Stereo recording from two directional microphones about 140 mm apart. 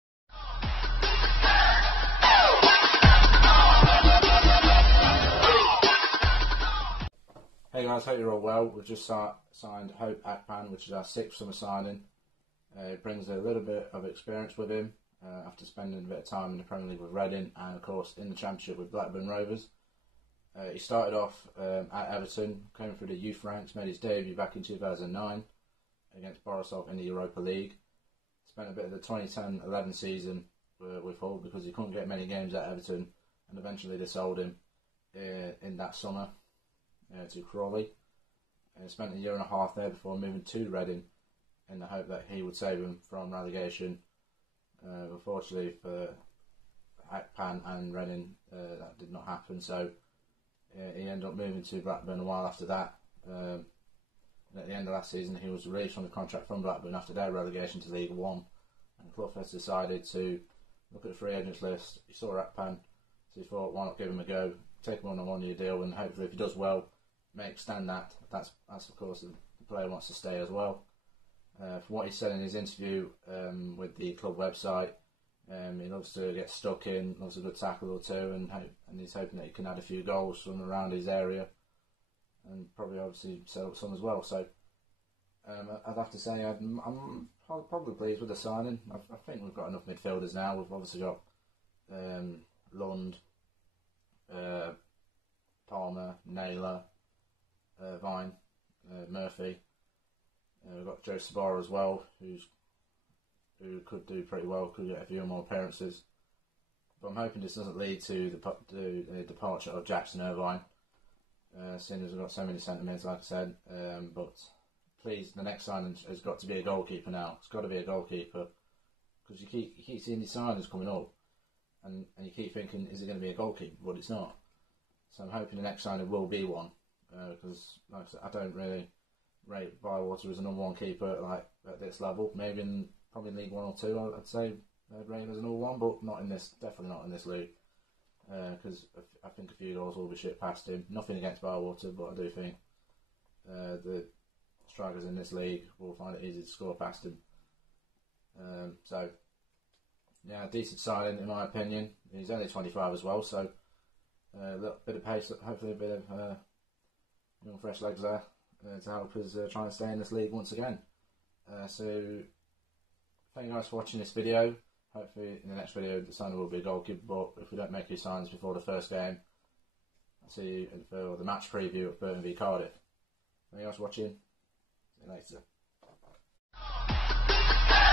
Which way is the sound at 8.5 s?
20° left (ahead or behind).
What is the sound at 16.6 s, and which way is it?
A man's voice, 15° left (ahead or behind).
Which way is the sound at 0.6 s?
Centre (ahead or behind).